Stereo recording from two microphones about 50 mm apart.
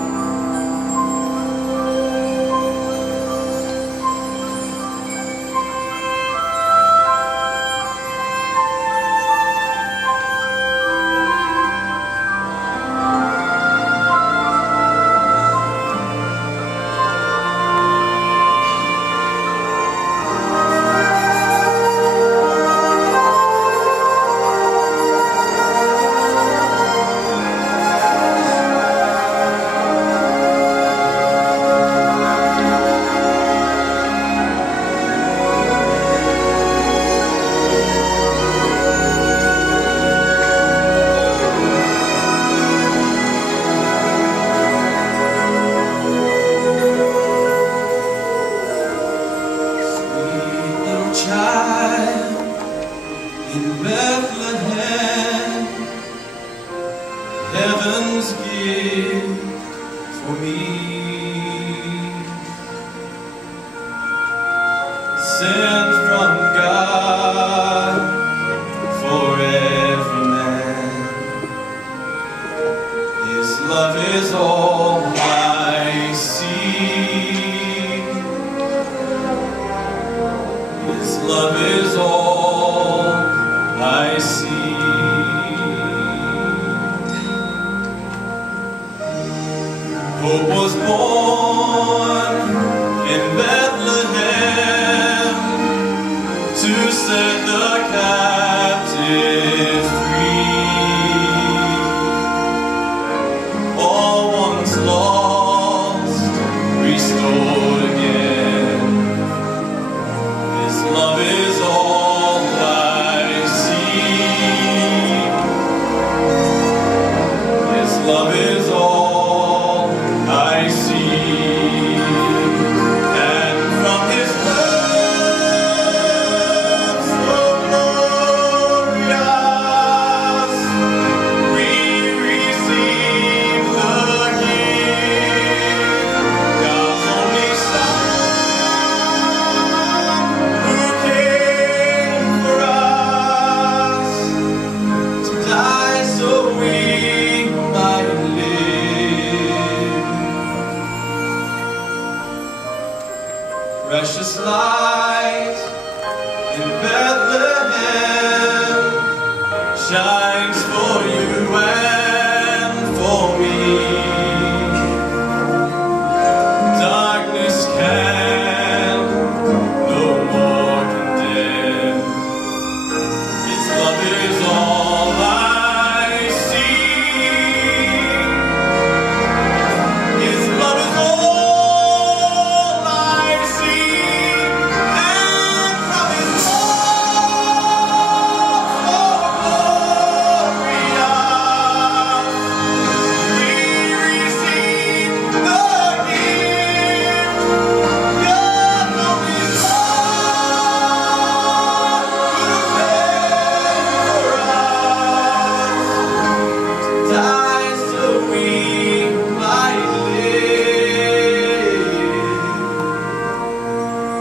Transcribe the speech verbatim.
In Bethlehem, heaven's gift for me, sent from God for every man. His love is all I see. His love is all I see. Hope was born in Bethlehem to set the captive free. All once lost, restored again. His love is all I see. His love is all I see. And from His love so glorious, we receive the gift, God's only Son, who came for us to die so we might live. Precious light in Bethlehem shines for you and for me. Darkness can no more condemn. His love is all I see. His love is all I see. And from His love so glorious, we receive the gift, God's only Son, who came for us, to die so we might live.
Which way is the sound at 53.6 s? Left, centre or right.
Centre.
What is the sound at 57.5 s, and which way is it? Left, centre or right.
Music, centre.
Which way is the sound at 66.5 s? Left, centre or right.
Centre.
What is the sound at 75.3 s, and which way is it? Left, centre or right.
Music, centre.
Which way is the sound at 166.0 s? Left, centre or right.
Centre.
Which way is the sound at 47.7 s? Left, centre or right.
Centre.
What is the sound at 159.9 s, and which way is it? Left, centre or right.
Music, centre.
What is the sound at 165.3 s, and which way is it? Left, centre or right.
Music, centre.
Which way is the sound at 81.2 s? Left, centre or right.
Centre.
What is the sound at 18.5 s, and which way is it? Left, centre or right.
Music, centre.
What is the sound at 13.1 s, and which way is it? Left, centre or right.
Music, centre.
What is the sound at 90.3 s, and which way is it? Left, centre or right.
Music, centre.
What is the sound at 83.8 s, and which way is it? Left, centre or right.
Music, centre.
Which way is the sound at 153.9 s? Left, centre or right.
Centre.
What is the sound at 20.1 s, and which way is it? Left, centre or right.
Music, centre.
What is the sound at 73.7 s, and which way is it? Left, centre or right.
Music, centre.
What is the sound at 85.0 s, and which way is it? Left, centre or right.
Music, centre.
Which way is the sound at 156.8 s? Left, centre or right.
Centre.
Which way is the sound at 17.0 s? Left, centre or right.
Centre.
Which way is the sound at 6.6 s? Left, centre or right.
Centre.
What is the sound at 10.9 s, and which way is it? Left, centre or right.
Music, centre.